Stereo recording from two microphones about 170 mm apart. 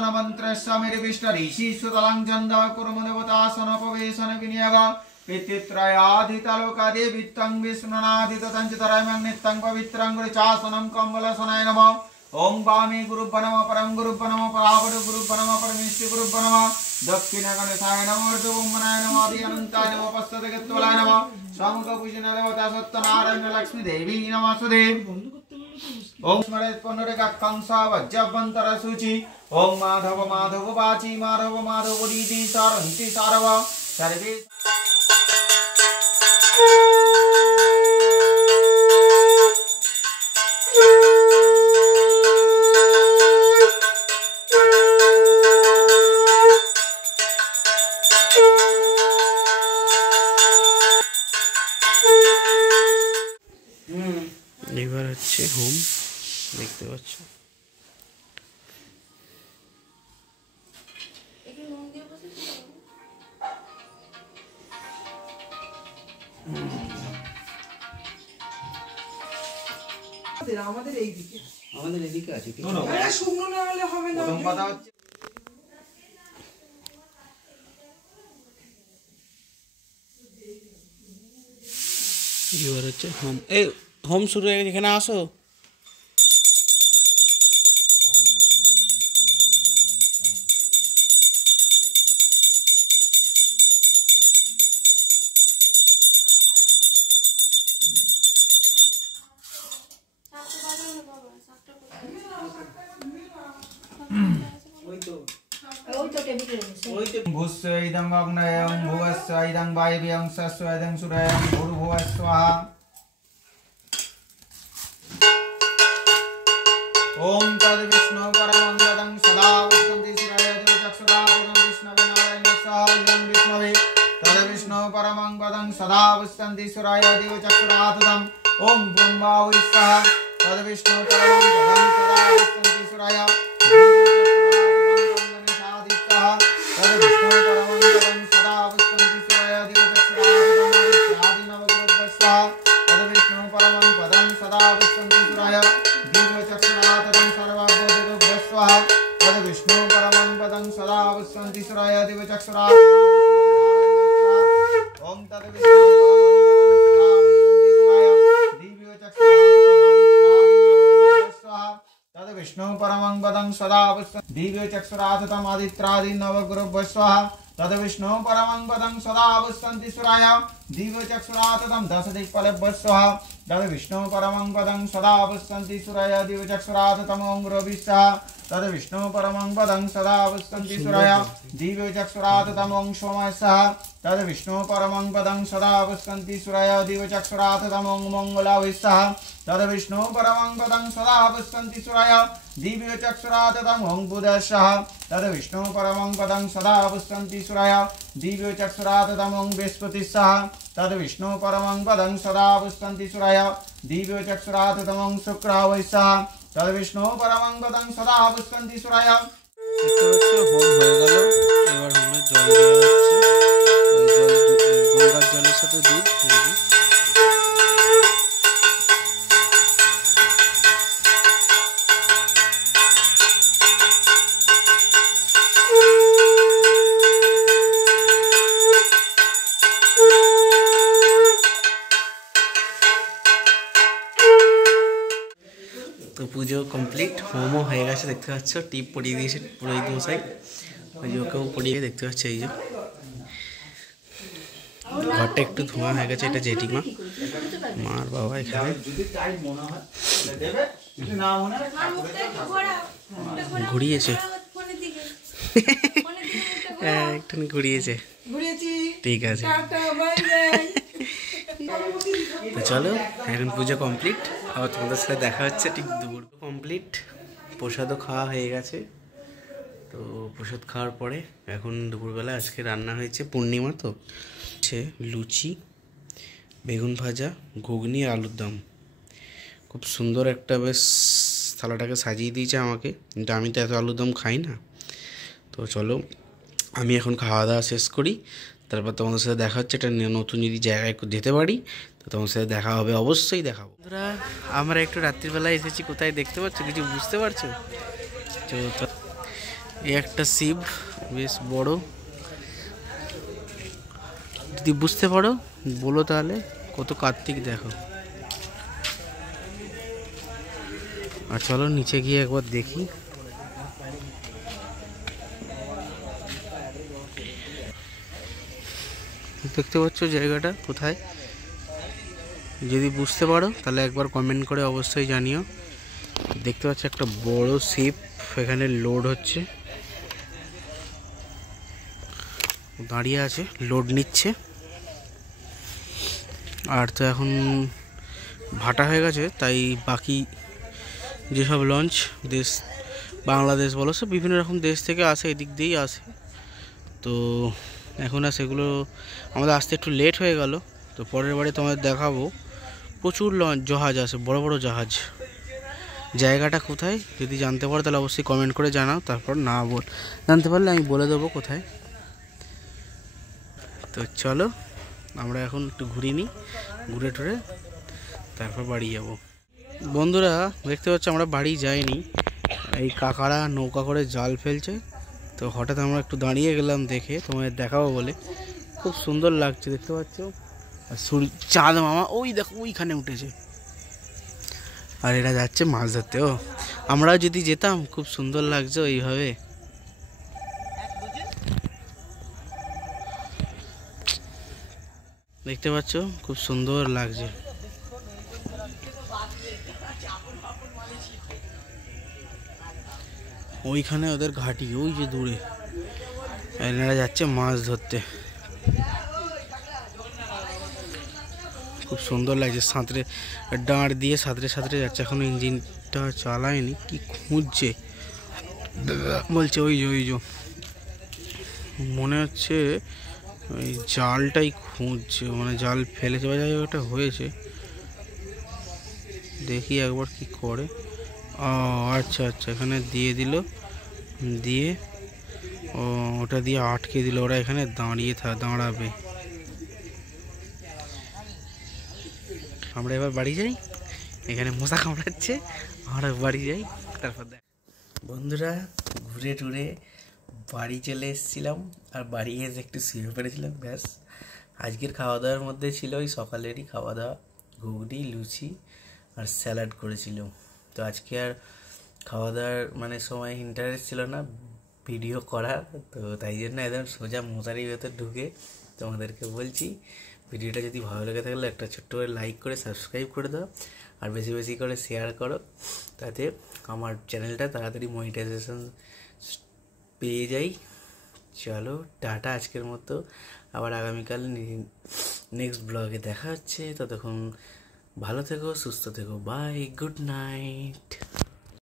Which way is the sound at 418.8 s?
5° left (ahead or behind).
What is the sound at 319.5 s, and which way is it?
Speech, 20° left (ahead or behind).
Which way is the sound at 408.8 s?
35° left (ahead or behind).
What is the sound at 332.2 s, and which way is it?
Speech, 20° left (ahead or behind).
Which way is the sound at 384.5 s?
20° left (ahead or behind).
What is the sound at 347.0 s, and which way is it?
Speech, 5° left (ahead or behind).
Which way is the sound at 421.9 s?
5° left (ahead or behind).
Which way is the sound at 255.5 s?
15° left (ahead or behind).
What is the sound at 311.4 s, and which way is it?
Speech, 20° left (ahead or behind).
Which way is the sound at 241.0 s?
10° right (ahead or behind).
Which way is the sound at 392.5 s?
20° left (ahead or behind).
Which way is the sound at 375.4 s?
Centre (ahead or behind).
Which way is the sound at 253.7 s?
10° left (ahead or behind).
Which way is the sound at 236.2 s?
5° left (ahead or behind).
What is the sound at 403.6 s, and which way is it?
Speech, 5° right (ahead or behind).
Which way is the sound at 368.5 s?
Centre (ahead or behind).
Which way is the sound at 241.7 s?
Centre (ahead or behind).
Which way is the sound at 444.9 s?
Centre (ahead or behind).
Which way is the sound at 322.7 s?
10° left (ahead or behind).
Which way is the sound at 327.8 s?
5° left (ahead or behind).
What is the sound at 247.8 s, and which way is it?
Speech, 5° right (ahead or behind).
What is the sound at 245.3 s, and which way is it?
Speech, 5° right (ahead or behind).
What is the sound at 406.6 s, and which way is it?
Speech, 5° left (ahead or behind).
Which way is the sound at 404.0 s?
25° right (ahead or behind).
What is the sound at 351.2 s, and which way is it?
Speech, centre (ahead or behind).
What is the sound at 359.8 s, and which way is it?
Speech, 25° left (ahead or behind).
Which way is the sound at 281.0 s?
Centre (ahead or behind).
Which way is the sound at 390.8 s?
10° left (ahead or behind).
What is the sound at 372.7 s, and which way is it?
Speech, 10° left (ahead or behind).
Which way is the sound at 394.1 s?
5° left (ahead or behind).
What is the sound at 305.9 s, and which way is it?
Speech, 20° left (ahead or behind).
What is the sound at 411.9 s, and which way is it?
A man's voice, 5° left (ahead or behind).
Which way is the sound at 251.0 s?
15° right (ahead or behind).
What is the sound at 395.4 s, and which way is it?
Speech, 5° left (ahead or behind).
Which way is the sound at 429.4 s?
5° left (ahead or behind).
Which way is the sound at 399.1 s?
35° left (ahead or behind).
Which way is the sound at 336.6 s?
15° left (ahead or behind).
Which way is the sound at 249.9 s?
5° left (ahead or behind).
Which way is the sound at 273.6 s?
15° right (ahead or behind).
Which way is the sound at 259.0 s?
10° left (ahead or behind).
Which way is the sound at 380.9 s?
30° left (ahead or behind).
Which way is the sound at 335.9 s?
35° left (ahead or behind).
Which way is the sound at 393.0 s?
10° left (ahead or behind).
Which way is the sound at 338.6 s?
10° left (ahead or behind).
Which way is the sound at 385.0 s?
15° left (ahead or behind).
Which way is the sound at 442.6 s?
5° left (ahead or behind).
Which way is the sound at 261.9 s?
10° left (ahead or behind).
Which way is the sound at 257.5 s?
15° left (ahead or behind).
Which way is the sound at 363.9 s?
10° left (ahead or behind).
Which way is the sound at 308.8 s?
5° left (ahead or behind).